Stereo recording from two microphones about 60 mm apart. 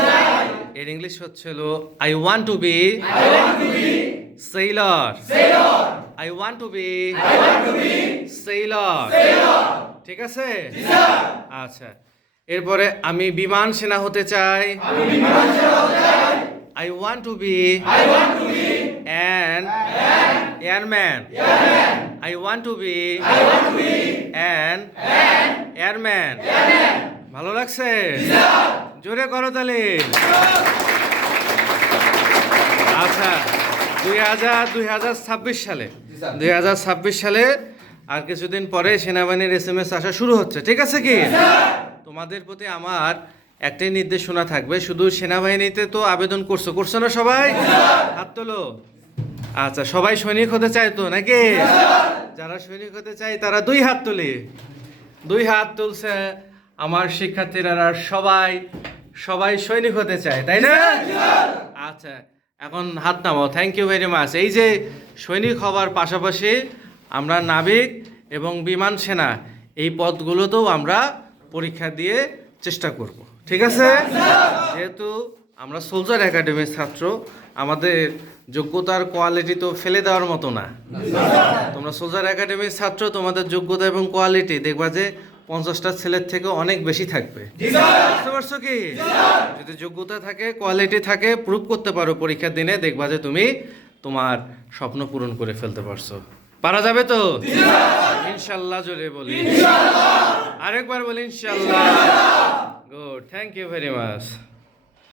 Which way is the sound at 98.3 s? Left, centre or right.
Left.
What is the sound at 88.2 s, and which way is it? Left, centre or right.
A man's voice, left.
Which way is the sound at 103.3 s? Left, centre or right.
Centre.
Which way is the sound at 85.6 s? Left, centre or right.
Left.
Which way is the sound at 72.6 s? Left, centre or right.
Left.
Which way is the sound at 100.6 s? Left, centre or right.
Left.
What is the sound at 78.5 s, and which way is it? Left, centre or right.
A man's voice, left.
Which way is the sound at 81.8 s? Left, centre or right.
Left.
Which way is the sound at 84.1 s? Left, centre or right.
Left.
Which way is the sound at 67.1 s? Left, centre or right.
Left.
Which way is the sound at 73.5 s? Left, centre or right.
Left.